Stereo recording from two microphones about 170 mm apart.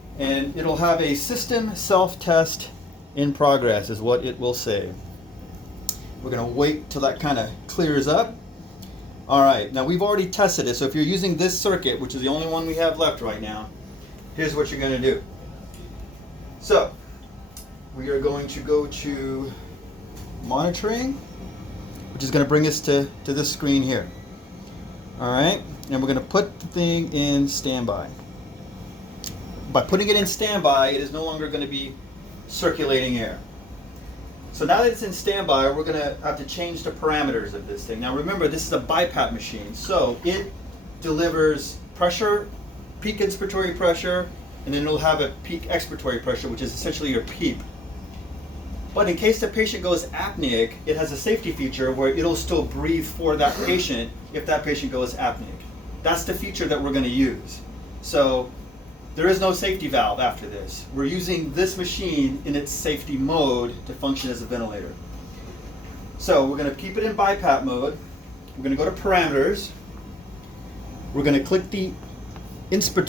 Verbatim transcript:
And it'll have a system self-test in progress is what it will say. We're going to wait till that kind of clears up. All right, now we've already tested it. So if you're using this circuit, which is the only one we have left right now, here's what you're going to do. So we are going to go to monitoring, which is going to bring us to, to this screen here. All right, and we're going to put the thing in standby. By putting it in standby, it is no longer going to be circulating air. So now that it's in standby, we're going to have to change the parameters of this thing. Now remember, this is a BiPAP machine, so it delivers pressure, peak inspiratory pressure, and then it'll have a peak expiratory pressure, which is essentially your PEEP. But in case the patient goes apneic, it has a safety feature where it'll still breathe for that patient if that patient goes apneic. That's the feature that we're going to use. So there is no safety valve after this. We're using this machine in its safety mode to function as a ventilator. So we're going to keep it in BiPAP mode. We're going to go to parameters. We're going to click the inspiratory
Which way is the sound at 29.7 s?
25° left (ahead or behind).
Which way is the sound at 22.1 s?
35° left (ahead or behind).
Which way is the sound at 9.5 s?
35° left (ahead or behind).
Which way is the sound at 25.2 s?
30° left (ahead or behind).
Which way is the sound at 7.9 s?
30° left (ahead or behind).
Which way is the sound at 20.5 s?
30° left (ahead or behind).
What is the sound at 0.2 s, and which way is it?
Speech, 30° left (ahead or behind).